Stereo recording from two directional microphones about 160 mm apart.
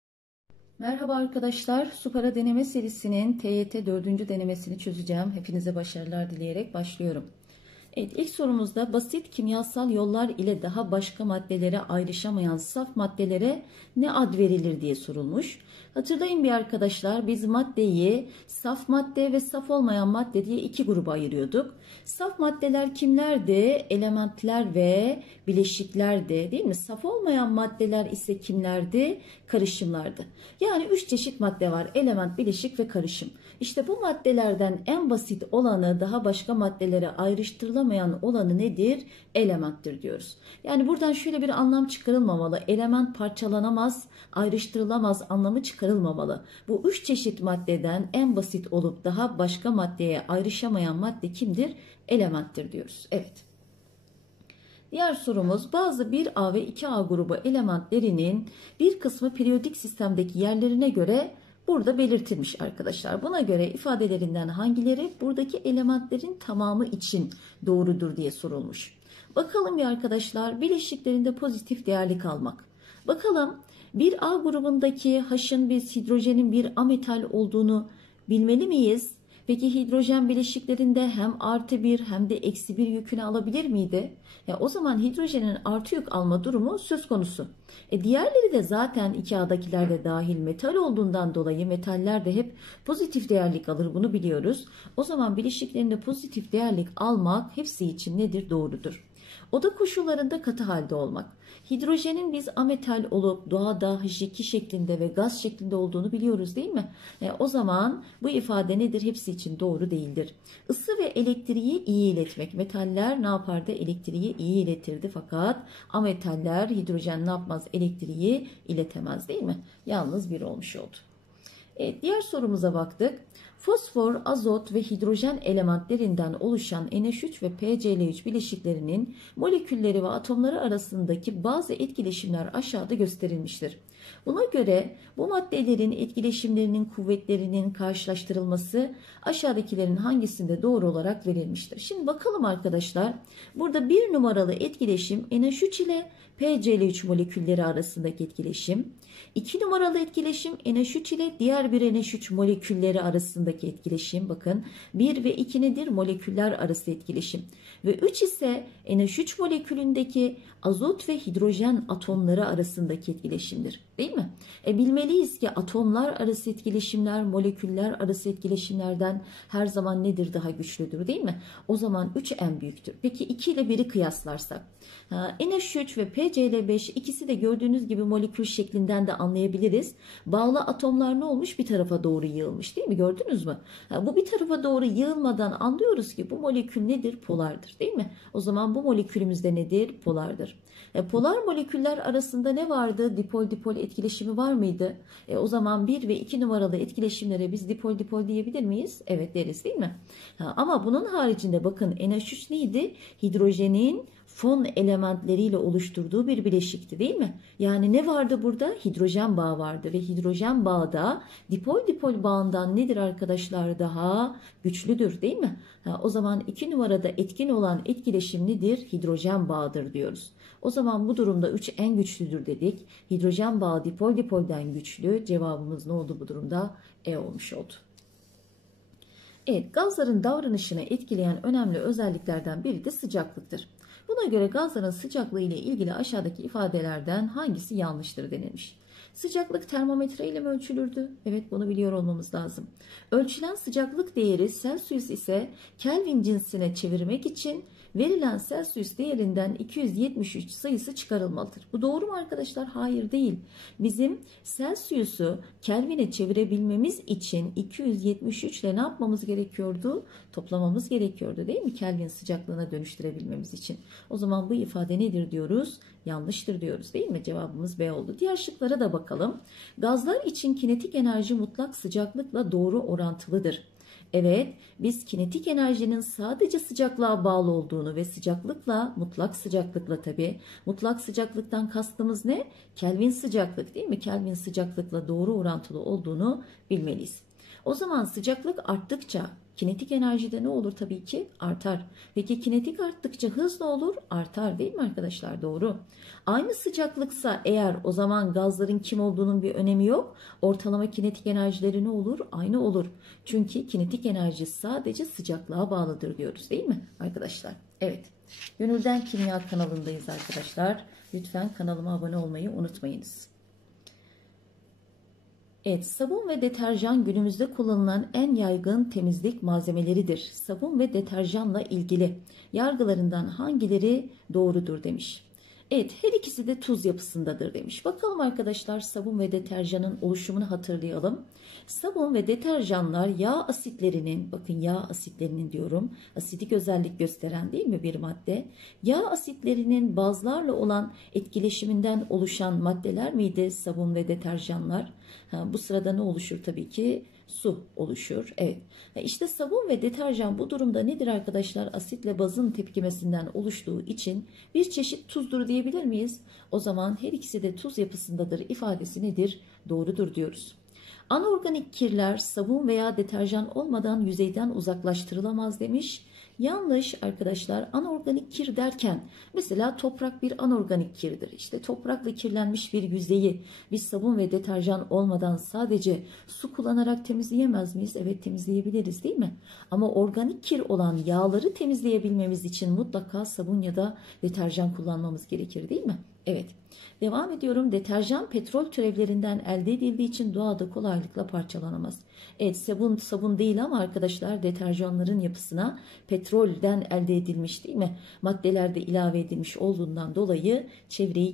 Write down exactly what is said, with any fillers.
Merhaba arkadaşlar, Supara deneme serisinin T Y T dördüncü denemesini çözeceğim. Hepinize başarılar dileyerek başlıyorum. Evet, ilk sorumuzda basit kimyasal yollar ile daha başka maddelere ayrışamayan saf maddelere ne ad verilir diye sorulmuş. Hatırlayın bir arkadaşlar, biz maddeyi saf madde ve saf olmayan madde diye iki gruba ayırıyorduk. Saf maddeler kimlerdi? Elementler ve bileşiklerdi, değil mi? Saf olmayan maddeler ise kimlerdi? Karışımlardı. Yani üç çeşit madde var: element, bileşik ve karışım. İşte bu maddelerden en basit olanı, daha başka maddelere ayrıştırılamayan olanı nedir? Elementtir diyoruz. Yani buradan şöyle bir anlam çıkarılmamalı: element parçalanamaz, ayrıştırılamaz anlamı çıkarılmamalı. Bu üç çeşit maddeden en basit olup daha başka maddeye ayrışamayan madde kimdir? Elementtir diyoruz. Evet. Diğer sorumuz, bazı bir A ve iki A grubu elementlerinin bir kısmı periyodik sistemdeki yerlerine göre burada belirtilmiş arkadaşlar. Buna göre ifadelerinden hangileri buradaki elementlerin tamamı için doğrudur diye sorulmuş. Bakalım bir arkadaşlar, bileşiklerinde pozitif değerli kalmak. Bakalım, bir A grubundaki H'ın biz hidrojenin bir ametal olduğunu bilmeli miyiz? Peki hidrojen bileşiklerinde hem artı bir hem de eksi bir yükünü alabilir miydi? Ya o zaman hidrojenin artı yük alma durumu söz konusu. E diğerleri de zaten iki A'dakiler de dahil metal olduğundan dolayı metaller de hep pozitif değerlik alır, bunu biliyoruz. O zaman bileşiklerinde pozitif değerlik almak hepsi için nedir? Doğrudur. Oda koşullarında katı halde olmak. Hidrojenin biz ametal olup doğada H iki şeklinde ve gaz şeklinde olduğunu biliyoruz, değil mi? E, o zaman bu ifade nedir? Hepsi için doğru değildir. Isı ve elektriği iyi iletmek. Metaller ne yapardı? Elektriği iyi iletirdi, fakat ametaller, hidrojen ne yapmaz? Elektriği iletemez, değil mi? Yalnız bir olmuş oldu. Evet, diğer sorumuza baktık. Fosfor, azot ve hidrojen elementlerinden oluşan N H üç ve P C L üç bileşiklerinin molekülleri ve atomları arasındaki bazı etkileşimler aşağıda gösterilmiştir. Buna göre bu maddelerin etkileşimlerinin kuvvetlerinin karşılaştırılması aşağıdakilerin hangisinde doğru olarak verilmiştir? Şimdi bakalım arkadaşlar. Burada bir numaralı etkileşim N H üç ile P C L üç molekülleri arasındaki etkileşim. iki numaralı etkileşim N H üç ile diğer bir N H üç molekülleri arasındaki etkileşim. Bakın, bir ve iki nedir? Moleküller arası etkileşim. Ve üç ise N H üç molekülündeki azot ve hidrojen atomları arasındaki etkileşimdir. Değil mi? E bilmeliyiz ki atomlar arası etkileşimler moleküller arası etkileşimlerden her zaman nedir? Daha güçlüdür, değil mi? O zaman üç en büyüktür. Peki iki ile biri kıyaslarsak. Ha, N H üç ve P C L beş ikisi de gördüğünüz gibi molekül şeklinden de anlayabiliriz. Bağlı atomlar ne olmuş? Bir tarafa doğru yığılmış, değil mi? Gördünüz mü? Ha, bu bir tarafa doğru yığılmadan anlıyoruz ki bu molekül nedir? Polardır, değil mi? O zaman bu molekülümüz de nedir? Polardır. E, polar moleküller arasında ne vardı? Dipol-dipol etkileşimi var mıydı? E, o zaman bir ve iki numaralı etkileşimlere biz dipol-dipol diyebilir miyiz? Evet deriz, değil mi? Ha, ama bunun haricinde bakın, N H üç neydi? Hidrojenin fon elementleriyle oluşturduğu bir bileşikti, değil mi? Yani ne vardı burada? Hidrojen bağı vardı ve hidrojen bağı da dipol-dipol bağından nedir arkadaşlar? Daha güçlüdür, değil mi? Ha, o zaman iki numarada etkin olan etkileşim nedir? Hidrojen bağıdır diyoruz. O zaman bu durumda üç en güçlüdür dedik. Hidrojen bağı dipol dipolden güçlü. Cevabımız ne oldu bu durumda? E olmuş oldu. Evet, gazların davranışını etkileyen önemli özelliklerden biri de sıcaklıktır. Buna göre gazların sıcaklığı ile ilgili aşağıdaki ifadelerden hangisi yanlıştır denilmiş. Sıcaklık termometre ile mi ölçülürdü? Evet, bunu biliyor olmamız lazım. Ölçülen sıcaklık değeri Celsius ise Kelvin cinsine çevirmek için verilen Celsius değerinden iki yüz yetmiş üç sayısı çıkarılmalıdır. Bu doğru mu arkadaşlar? Hayır, değil. Bizim Celsius'u Kelvin'e çevirebilmemiz için iki yüz yetmiş üç ile ne yapmamız gerekiyordu? Toplamamız gerekiyordu değil mi? Kelvin sıcaklığına dönüştürebilmemiz için. O zaman bu ifade nedir diyoruz? Yanlıştır diyoruz değil mi? Cevabımız B oldu. Diğer şıklara da bakalım. Gazlar için kinetik enerji mutlak sıcaklıkla doğru orantılıdır. Evet, biz kinetik enerjinin sadece sıcaklığa bağlı olduğunu ve sıcaklıkla, mutlak sıcaklıkla tabii, mutlak sıcaklıktan kastımız ne? Kelvin sıcaklık değil mi? Kelvin sıcaklıkla doğru orantılı olduğunu bilmeliyiz. O zaman sıcaklık arttıkça kinetik enerjide ne olur tabii ki? Artar. Peki kinetik arttıkça hız ne olur? Artar değil mi arkadaşlar? Doğru. Aynı sıcaklıksa eğer o zaman gazların kim olduğunun bir önemi yok. Ortalama kinetik enerjileri ne olur? Aynı olur. Çünkü kinetik enerji sadece sıcaklığa bağlıdır diyoruz değil mi arkadaşlar? Evet. Gönülden Kimya kanalındayız arkadaşlar. Lütfen kanalıma abone olmayı unutmayınız. Evet, sabun ve deterjan günümüzde kullanılan en yaygın temizlik malzemeleridir. Sabun ve deterjanla ilgili yargılarından hangileri doğrudur demiş. Evet, her ikisi de tuz yapısındadır demiş. Bakalım arkadaşlar, sabun ve deterjanın oluşumunu hatırlayalım. Sabun ve deterjanlar yağ asitlerinin, bakın yağ asitlerinin diyorum, asidik özellik gösteren değil mi bir madde? Yağ asitlerinin bazlarla olan etkileşiminden oluşan maddeler miydi sabun ve deterjanlar? Ha, bu sırada ne oluşur tabii ki? Su oluşur. Evet. İşte sabun ve deterjan bu durumda nedir arkadaşlar? Asitle bazın tepkimesinden oluştuğu için bir çeşit tuzdur diyebilir miyiz? O zaman her ikisi de tuz yapısındadır ifadesi nedir? Doğrudur diyoruz. Anorganik kirler sabun veya deterjan olmadan yüzeyden uzaklaştırılamaz demiş. Yanlış arkadaşlar. Anorganik kir derken mesela toprak bir anorganik kirdir. İşte toprakla kirlenmiş bir yüzeyi biz sabun ve deterjan olmadan sadece su kullanarak temizleyemez miyiz? Evet, temizleyebiliriz değil mi? Ama organik kir olan yağları temizleyebilmemiz için mutlaka sabun ya da deterjan kullanmamız gerekir değil mi? Evet. Devam ediyorum. Deterjan petrol türevlerinden elde edildiği için doğada kolaylıkla parçalanamaz. Evet, sabun sabun değil ama arkadaşlar deterjanların yapısına petrolden elde edilmiş değil mi? Maddeler de ilave edilmiş olduğundan dolayı çevreyi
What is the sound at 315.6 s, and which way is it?
A woman's voice, 25° left (ahead or behind).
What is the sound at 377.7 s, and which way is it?
A woman's voice, 30° left (ahead or behind).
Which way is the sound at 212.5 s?
35° left (ahead or behind).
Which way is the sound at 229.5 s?
25° left (ahead or behind).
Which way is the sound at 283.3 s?
30° left (ahead or behind).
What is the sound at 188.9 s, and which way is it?
A woman's voice, 35° left (ahead or behind).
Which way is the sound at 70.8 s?
30° left (ahead or behind).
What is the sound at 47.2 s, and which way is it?
Speech, 35° left (ahead or behind).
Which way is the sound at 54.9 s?
30° left (ahead or behind).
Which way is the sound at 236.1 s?
25° left (ahead or behind).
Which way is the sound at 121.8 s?
25° left (ahead or behind).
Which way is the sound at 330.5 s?
30° left (ahead or behind).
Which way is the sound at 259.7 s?
20° left (ahead or behind).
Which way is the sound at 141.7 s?
30° left (ahead or behind).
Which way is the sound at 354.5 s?
35° left (ahead or behind).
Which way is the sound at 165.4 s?
30° left (ahead or behind).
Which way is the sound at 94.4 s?
35° left (ahead or behind).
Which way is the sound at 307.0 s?
25° left (ahead or behind).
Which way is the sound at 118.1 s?
30° left (ahead or behind).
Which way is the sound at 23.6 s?
40° left (ahead or behind).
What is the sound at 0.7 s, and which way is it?
Speech, 20° left (ahead or behind).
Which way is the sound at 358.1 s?
30° left (ahead or behind).